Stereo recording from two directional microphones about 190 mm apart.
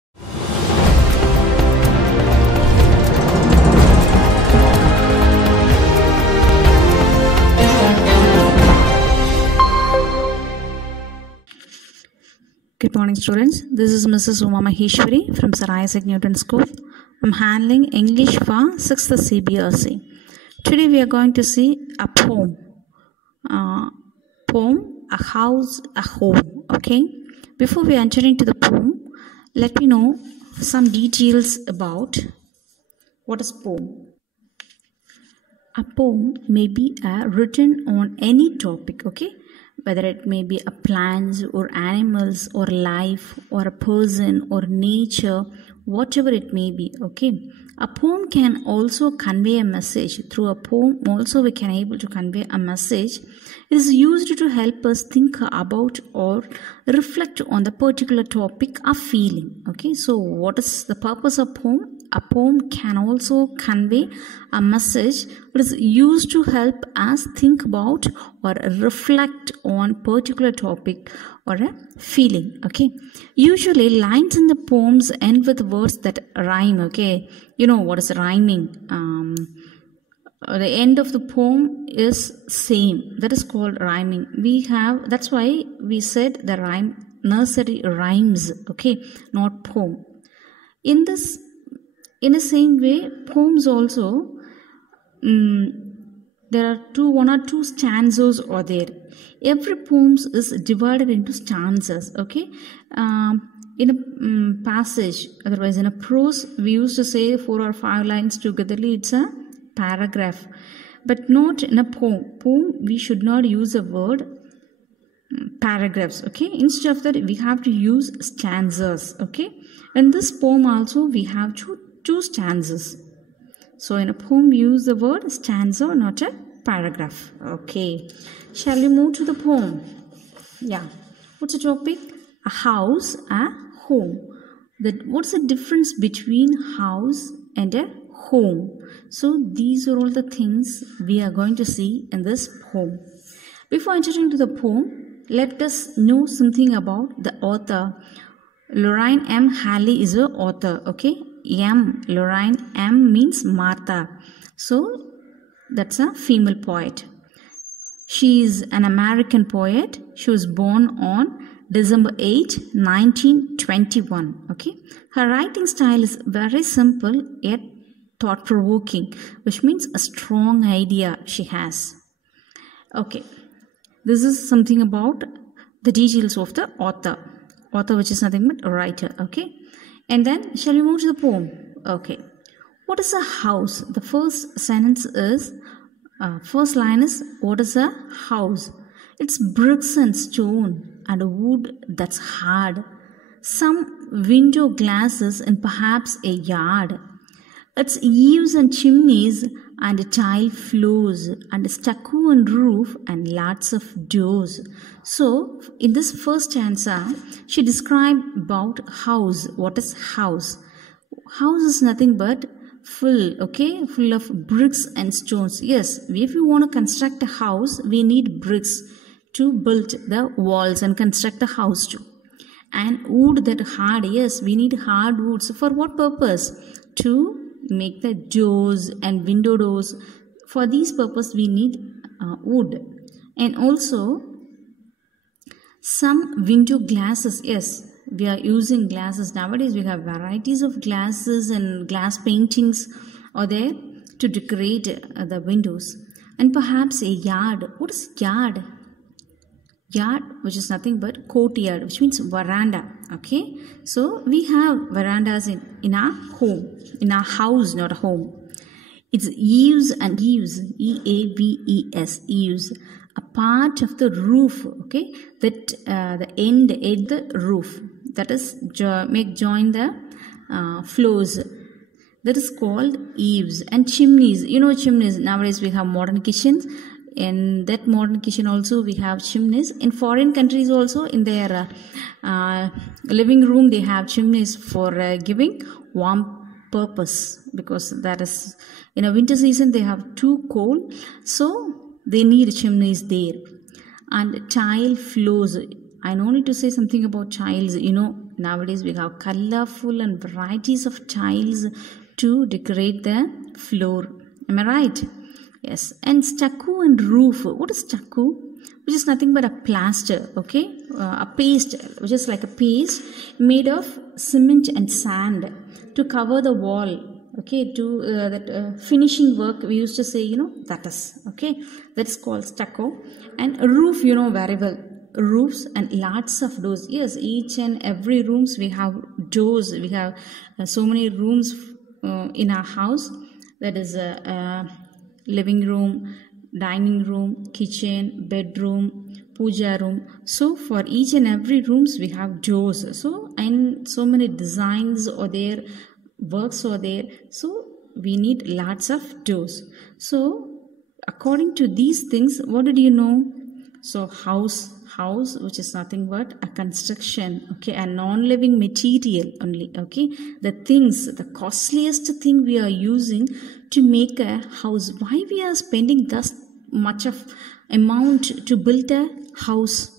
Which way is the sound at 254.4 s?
45° right (ahead or behind).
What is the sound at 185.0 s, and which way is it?
A woman's voice, 45° right (ahead or behind).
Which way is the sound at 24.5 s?
40° right (ahead or behind).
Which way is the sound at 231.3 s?
40° right (ahead or behind).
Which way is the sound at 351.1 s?
50° right (ahead or behind).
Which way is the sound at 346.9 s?
35° right (ahead or behind).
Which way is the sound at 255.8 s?
45° right (ahead or behind).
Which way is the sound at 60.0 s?
50° right (ahead or behind).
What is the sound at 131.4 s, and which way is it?
A woman's voice, 30° right (ahead or behind).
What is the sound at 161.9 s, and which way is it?
A woman's voice, 50° right (ahead or behind).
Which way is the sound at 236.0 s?
40° right (ahead or behind).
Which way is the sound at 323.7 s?
35° right (ahead or behind).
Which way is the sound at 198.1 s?
45° right (ahead or behind).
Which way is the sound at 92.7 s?
45° right (ahead or behind).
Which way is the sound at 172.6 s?
35° right (ahead or behind).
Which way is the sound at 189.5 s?
40° right (ahead or behind).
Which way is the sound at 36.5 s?
40° right (ahead or behind).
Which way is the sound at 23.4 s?
45° right (ahead or behind).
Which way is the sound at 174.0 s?
40° right (ahead or behind).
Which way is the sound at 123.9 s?
40° right (ahead or behind).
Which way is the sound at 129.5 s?
15° right (ahead or behind).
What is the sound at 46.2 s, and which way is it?
A woman's voice, 45° right (ahead or behind).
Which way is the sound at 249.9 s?
45° right (ahead or behind).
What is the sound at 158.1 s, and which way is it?
A woman's voice, 50° right (ahead or behind).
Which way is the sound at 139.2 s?
40° right (ahead or behind).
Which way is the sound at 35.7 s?
45° right (ahead or behind).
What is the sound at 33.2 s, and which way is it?
A woman's voice, 30° right (ahead or behind).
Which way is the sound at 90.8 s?
45° right (ahead or behind).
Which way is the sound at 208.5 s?
45° right (ahead or behind).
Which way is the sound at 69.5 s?
40° right (ahead or behind).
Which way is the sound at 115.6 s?
45° right (ahead or behind).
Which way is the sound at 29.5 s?
50° right (ahead or behind).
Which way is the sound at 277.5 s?
40° right (ahead or behind).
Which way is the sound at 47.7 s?
45° right (ahead or behind).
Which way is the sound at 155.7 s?
50° right (ahead or behind).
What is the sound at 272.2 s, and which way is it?
A woman's voice, 45° right (ahead or behind).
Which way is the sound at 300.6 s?
35° right (ahead or behind).